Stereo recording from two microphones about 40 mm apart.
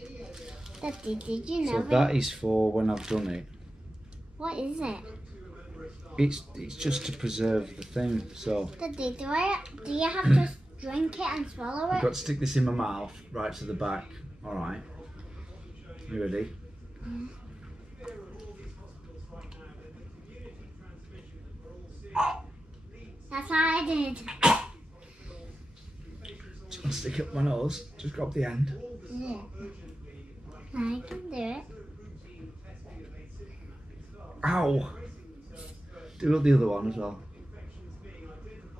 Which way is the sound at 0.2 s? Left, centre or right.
Centre.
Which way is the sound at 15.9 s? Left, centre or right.
Centre.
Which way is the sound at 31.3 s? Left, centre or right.
Right.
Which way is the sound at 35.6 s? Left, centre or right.
Centre.